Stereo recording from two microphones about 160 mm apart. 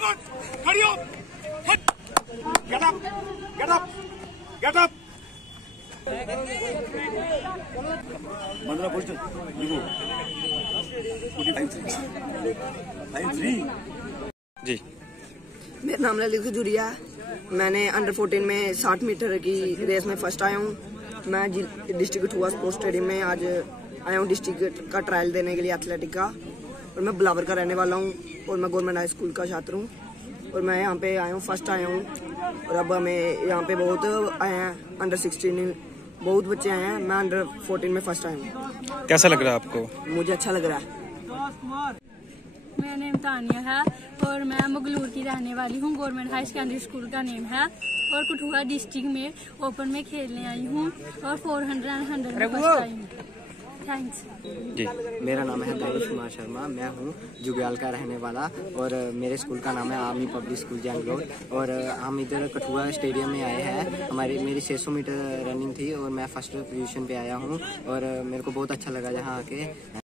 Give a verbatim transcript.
खड़ी हो, get up, get up, get up. Mandra post लिखो फाइव थ्री जी। मेरा नाम ललित खजूरिया, मैंने अंडर फोर्टीन में साठ मीटर की रेस में फर्स्ट आया हूँ। मैं डिस्ट्रिक्ट कठुआ स्पोर्ट्स स्टेडियम में आज आया हूँ डिस्ट्रिक्ट का ट्रायल देने के लिए एथलेटिक का, और मैं बिलावर का रहने वाला हूँ और मैं गवर्नमेंट हाई स्कूल का छात्र हूँ और मैं यहाँ पे आया हूँ फर्स्ट आया हूँ। और अब हमें यहाँ पे बहुत आए हैं, अंडर सिक्सटीन बहुत बच्चे आए हैं, मैं अंडर फोर्टीन में फर्स्ट आया हूँ। कैसा लग रहा है आपको? मुझे अच्छा लग रहा है। मेरा नेम तानिया है और मैं मंगलूर की रहने वाली हूँ। गवर्नमेंट हाई सेकेंडरी स्कूल का नेम है और कठुआ डिस्ट्रिक्ट में ओपन में खेलने आई हूँ और फोर हंड्रेड एंड हंड्रेड में फर्स्ट आई हूँ। थैंक्स जी। मेरा नाम है दानिश कुमार शर्मा, मैं हूँ जुग्याल का रहने वाला और मेरे स्कूल का नाम है आर्मी पब्लिक स्कूल जैनगढ़। और हम इधर कठुआ स्टेडियम में आए हैं। हमारी मेरी छह सौ मीटर रनिंग थी और मैं फर्स्ट पोजीशन पे आया हूँ और मेरे को बहुत अच्छा लगा यहाँ आके।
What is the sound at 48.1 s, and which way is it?
Speech, 5° right (ahead or behind).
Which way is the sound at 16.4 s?
Centre (ahead or behind).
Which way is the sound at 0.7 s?
55° right (ahead or behind).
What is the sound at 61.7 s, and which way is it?
Speech, centre (ahead or behind).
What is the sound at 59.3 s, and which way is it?
Speech, 5° right (ahead or behind).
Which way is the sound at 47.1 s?
40° right (ahead or behind).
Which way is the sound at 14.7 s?
5° right (ahead or behind).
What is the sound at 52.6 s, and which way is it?
Speech, 30° right (ahead or behind).